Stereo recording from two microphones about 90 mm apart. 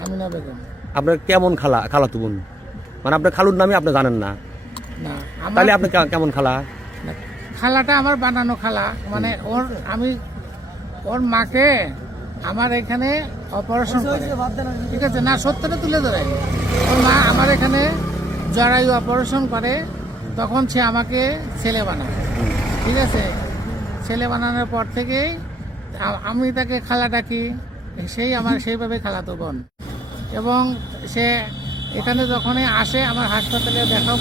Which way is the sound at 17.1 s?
45° right (ahead or behind).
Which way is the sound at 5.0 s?
40° right (ahead or behind).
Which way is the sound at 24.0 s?
45° right (ahead or behind).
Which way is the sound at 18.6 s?
40° right (ahead or behind).